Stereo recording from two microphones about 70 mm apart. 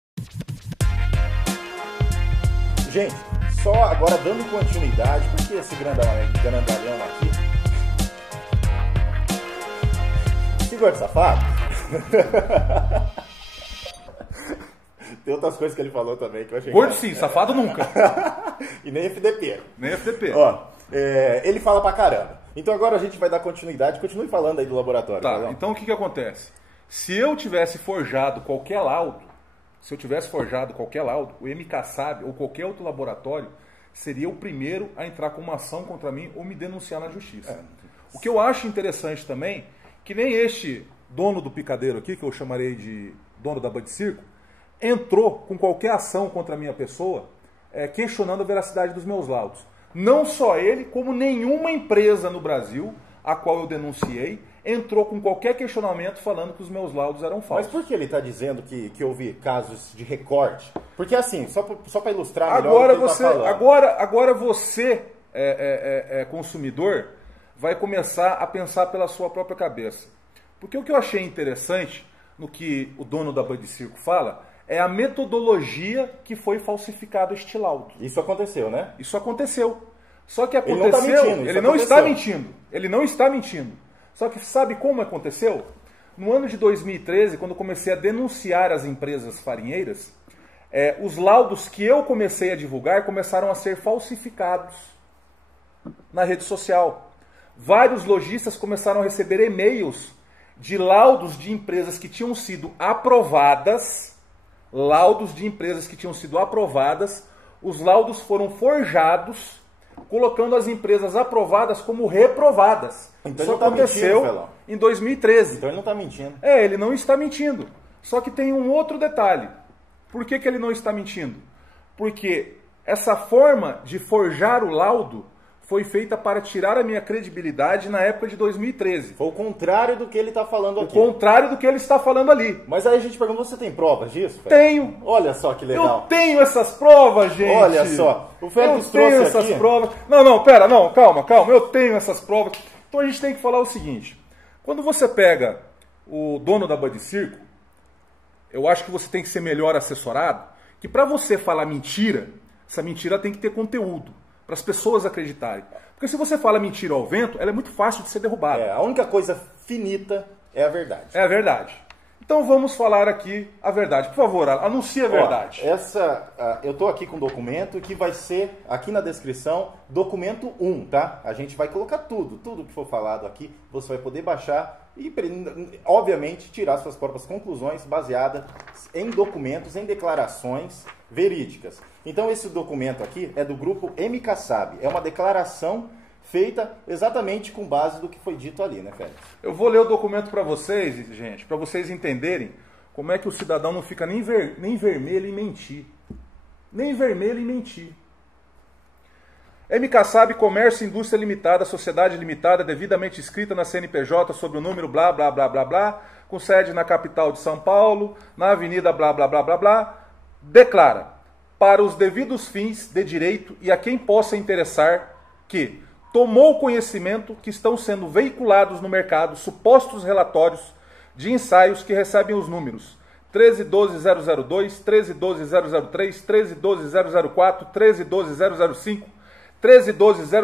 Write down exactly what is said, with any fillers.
Gente, só agora dando continuidade, porque esse grandalhão aqui... Esse gordo safado... Tem outras coisas que ele falou também que eu achei... Gordo sim, safado nunca. E nem F D P. Nem F D P. Ó, é, ele fala pra caramba. Então agora a gente vai dar continuidade. Continue falando aí do laboratório. Tá, tá, então o que que acontece? Se eu tivesse forjado qualquer laudo, se eu tivesse forjado qualquer laudo, o M K S A B ou qualquer outro laboratório seria o primeiro a entrar com uma ação contra mim ou me denunciar na justiça. É. O que eu acho interessante também, que nem este dono do picadeiro aqui, que eu chamarei de dono da Bud Circo, entrou com qualquer ação contra a minha pessoa, é, questionando a veracidade dos meus laudos. Não só ele, como nenhuma empresa no Brasil, a qual eu denunciei, entrou com qualquer questionamento falando que os meus laudos eram falsos. Mas por que ele está dizendo que, que houve casos de recorte? Porque assim, só, só para ilustrar melhor agora o que você, ele tá falando. Agora, agora você, é, é, é, consumidor, vai começar a pensar pela sua própria cabeça. Porque o que eu achei interessante no que o dono da Bud Circo fala é a metodologia que foi falsificado este laudo. Isso aconteceu, né? Isso aconteceu. Só que aconteceu... Ele não, tá mentindo, ele não está mentindo. Ele não está mentindo. Só que sabe como aconteceu? No ano de dois mil e treze, quando eu comecei a denunciar as empresas farinheiras, é, os laudos que eu comecei a divulgar começaram a ser falsificados na rede social. Vários lojistas começaram a receber e-mails de laudos de empresas que tinham sido aprovadas... Laudos de empresas que tinham sido aprovadas, os laudos foram forjados, colocando as empresas aprovadas como reprovadas. Então isso aconteceu tá mentindo, em dois mil e treze. Então ele não está mentindo. É, ele não está mentindo. Só que tem um outro detalhe. Por que que ele não está mentindo? Porque essa forma de forjar o laudo foi feita para tirar a minha credibilidade na época de dois mil e treze. Foi o contrário do que ele está falando aqui. O contrário do que ele está falando ali. Mas aí a gente pergunta, você tem provas disso? Félix? Tenho. Olha só que legal. Eu tenho essas provas, gente. Olha só. O Félix trouxe aqui. Eu tenho essas provas. Não, não, pera, não, calma, calma. Eu tenho essas provas. Então a gente tem que falar o seguinte. Quando você pega o dono da Bud Circo, eu acho que você tem que ser melhor assessorado, que para você falar mentira, essa mentira tem que ter conteúdo. Para as pessoas acreditarem. Porque se você fala mentira ao vento, ela é muito fácil de ser derrubada. É, a única coisa finita é a verdade. É a verdade. Então vamos falar aqui a verdade. Por favor, anuncie a verdade. Ó, essa, uh, eu estou aqui com um documento que vai ser, aqui na descrição, documento um, tá? A gente vai colocar tudo, tudo que for falado aqui, você vai poder baixar e, obviamente, tirar suas próprias conclusões baseadas em documentos, em declarações verídicas. Então esse documento aqui é do grupo M K S A B. É uma declaração feita exatamente com base do que foi dito ali, né, Félix? Eu vou ler o documento para vocês, gente, para vocês entenderem como é que o cidadão não fica nem, ver, nem vermelho em mentir. Nem vermelho em mentir. M K S A B, Comércio e Indústria Limitada, Sociedade Limitada, devidamente inscrita na C N P J sob o número blá, blá, blá, blá, blá, com sede na capital de São Paulo, na avenida blá, blá, blá, blá, blá, declara, para os devidos fins de direito e a quem possa interessar, que tomou conhecimento que estão sendo veiculados no mercado supostos relatórios de ensaios que recebem os números treze doze zero zero dois, treze doze zero zero três, treze doze zero zero quatro, treze doze zero zero cinco, treze doze zero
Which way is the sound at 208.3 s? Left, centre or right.
Centre.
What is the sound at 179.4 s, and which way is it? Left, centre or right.
Speech, right.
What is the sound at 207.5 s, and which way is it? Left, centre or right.
A man's voice, left.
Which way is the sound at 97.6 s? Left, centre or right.
Left.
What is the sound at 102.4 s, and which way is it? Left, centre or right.
Speech, left.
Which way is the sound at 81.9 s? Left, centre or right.
Left.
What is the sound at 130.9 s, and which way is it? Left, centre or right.
A man's voice, left.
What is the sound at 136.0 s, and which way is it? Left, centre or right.
A man's voice, left.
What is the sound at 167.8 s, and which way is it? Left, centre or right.
Speech, right.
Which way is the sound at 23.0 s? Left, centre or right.
Right.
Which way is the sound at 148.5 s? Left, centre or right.
Left.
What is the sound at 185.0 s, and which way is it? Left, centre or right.
Speech, right.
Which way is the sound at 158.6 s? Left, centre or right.
Right.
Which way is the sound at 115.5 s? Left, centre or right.
Right.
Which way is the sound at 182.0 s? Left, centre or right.
Right.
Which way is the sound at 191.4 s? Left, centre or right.
Centre.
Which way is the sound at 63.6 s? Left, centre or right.
Left.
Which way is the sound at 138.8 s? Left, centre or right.
Left.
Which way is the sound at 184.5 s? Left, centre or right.
Right.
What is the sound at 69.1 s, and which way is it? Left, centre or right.
A man's voice, centre.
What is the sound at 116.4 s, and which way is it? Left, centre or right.
A man's voice, left.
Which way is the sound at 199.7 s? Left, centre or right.
Centre.